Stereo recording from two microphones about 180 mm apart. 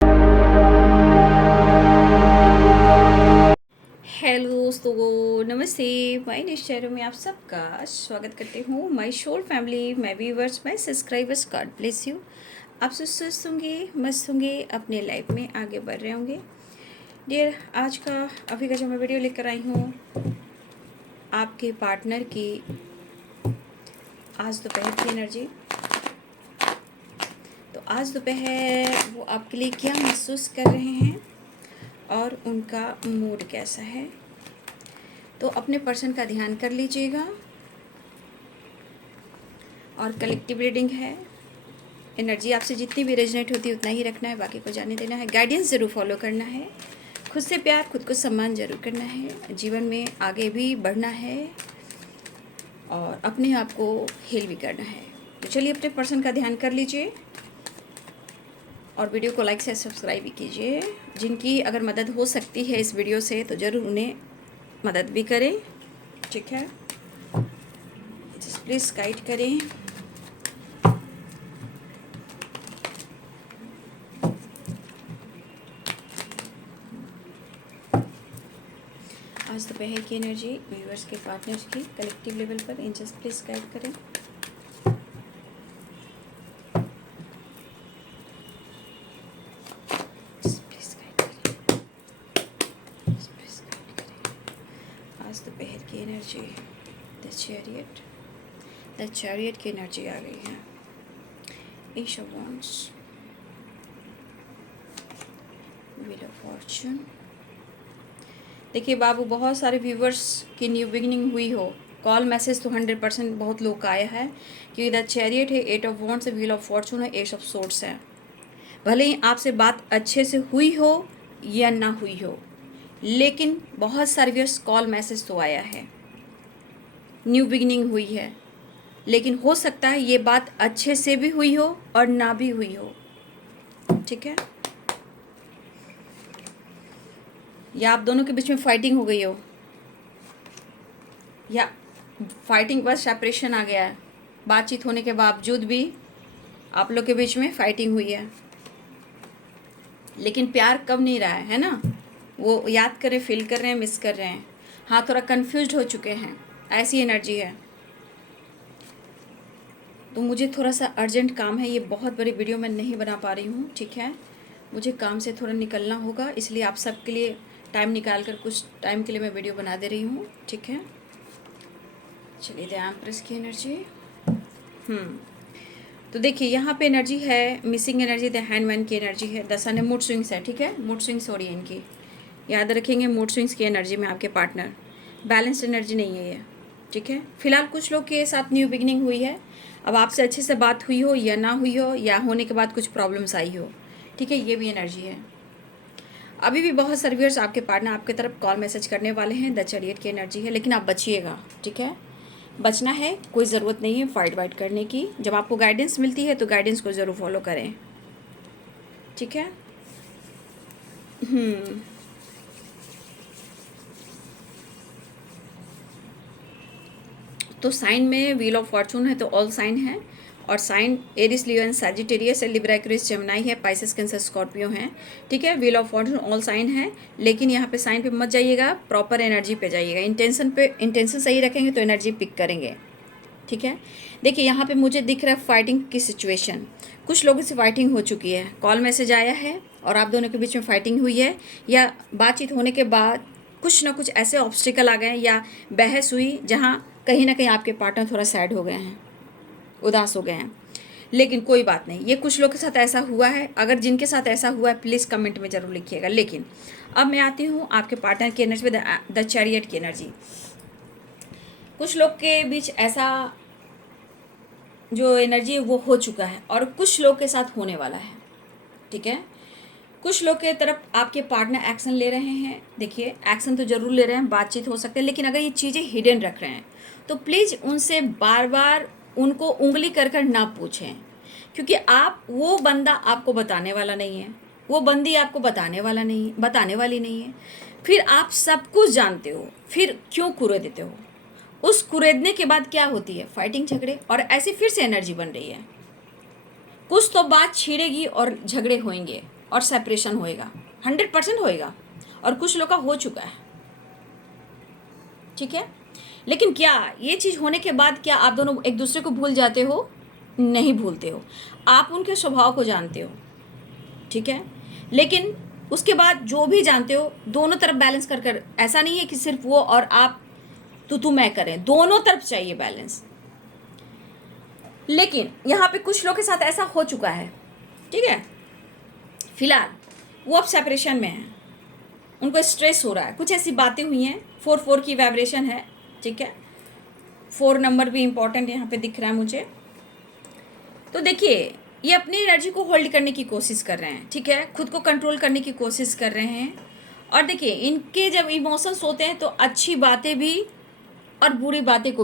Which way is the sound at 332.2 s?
35° left (ahead or behind).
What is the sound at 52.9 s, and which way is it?
A woman's voice, 65° left (ahead or behind).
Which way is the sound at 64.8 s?
50° left (ahead or behind).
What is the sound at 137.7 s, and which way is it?
A woman's voice, 60° left (ahead or behind).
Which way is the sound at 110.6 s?
75° left (ahead or behind).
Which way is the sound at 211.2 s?
55° left (ahead or behind).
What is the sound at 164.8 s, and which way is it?
Speech, 65° left (ahead or behind).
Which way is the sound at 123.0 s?
60° left (ahead or behind).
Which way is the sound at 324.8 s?
20° left (ahead or behind).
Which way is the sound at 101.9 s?
60° left (ahead or behind).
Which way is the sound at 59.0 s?
65° left (ahead or behind).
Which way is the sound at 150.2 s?
60° left (ahead or behind).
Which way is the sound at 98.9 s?
45° left (ahead or behind).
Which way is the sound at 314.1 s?
40° left (ahead or behind).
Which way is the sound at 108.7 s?
55° left (ahead or behind).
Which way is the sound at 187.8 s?
50° left (ahead or behind).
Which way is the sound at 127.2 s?
60° left (ahead or behind).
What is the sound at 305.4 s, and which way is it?
A woman's voice, 25° left (ahead or behind).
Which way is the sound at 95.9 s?
60° left (ahead or behind).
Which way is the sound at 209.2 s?
50° left (ahead or behind).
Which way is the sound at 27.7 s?
50° left (ahead or behind).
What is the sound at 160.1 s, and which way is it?
Speech, 60° left (ahead or behind).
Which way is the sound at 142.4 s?
60° left (ahead or behind).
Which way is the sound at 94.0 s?
50° left (ahead or behind).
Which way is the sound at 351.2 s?
40° left (ahead or behind).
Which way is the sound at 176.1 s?
50° left (ahead or behind).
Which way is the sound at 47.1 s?
60° left (ahead or behind).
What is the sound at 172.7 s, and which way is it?
Speech, 70° left (ahead or behind).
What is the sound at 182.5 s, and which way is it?
Speech, 55° left (ahead or behind).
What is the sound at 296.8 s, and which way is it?
A woman's voice, 35° left (ahead or behind).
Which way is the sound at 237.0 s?
50° left (ahead or behind).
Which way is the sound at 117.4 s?
60° left (ahead or behind).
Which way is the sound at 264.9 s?
35° left (ahead or behind).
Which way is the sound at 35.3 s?
60° left (ahead or behind).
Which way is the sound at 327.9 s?
35° left (ahead or behind).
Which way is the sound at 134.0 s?
60° left (ahead or behind).